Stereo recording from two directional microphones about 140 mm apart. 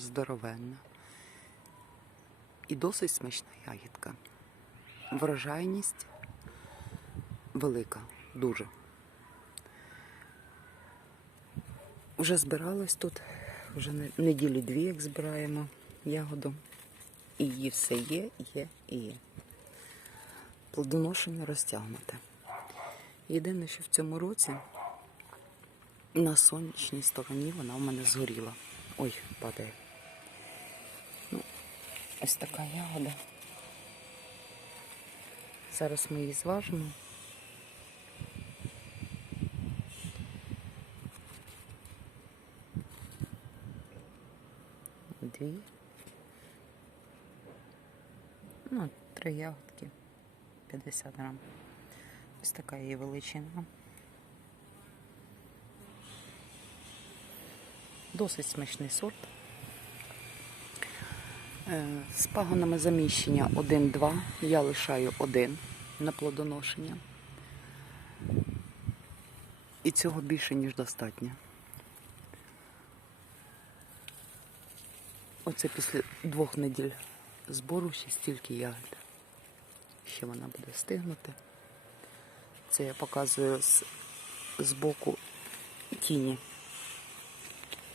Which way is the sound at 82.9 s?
15° left (ahead or behind).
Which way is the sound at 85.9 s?
45° left (ahead or behind).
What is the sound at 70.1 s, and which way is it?
Speech, 15° right (ahead or behind).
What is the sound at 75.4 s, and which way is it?
Speech, 5° left (ahead or behind).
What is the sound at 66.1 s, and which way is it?
Speech, centre (ahead or behind).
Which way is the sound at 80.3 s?
5° left (ahead or behind).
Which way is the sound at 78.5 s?
Centre (ahead or behind).